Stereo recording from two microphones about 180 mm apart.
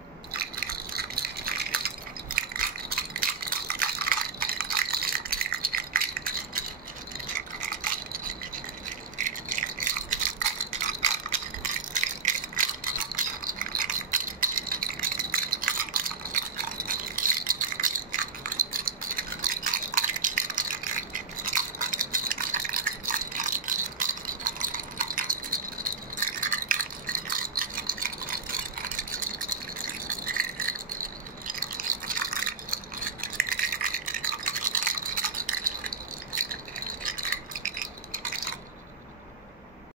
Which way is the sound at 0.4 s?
55° right (ahead or behind).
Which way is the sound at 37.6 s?
50° right (ahead or behind).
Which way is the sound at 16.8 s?
50° right (ahead or behind).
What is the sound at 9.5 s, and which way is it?
Rattle, 45° right (ahead or behind).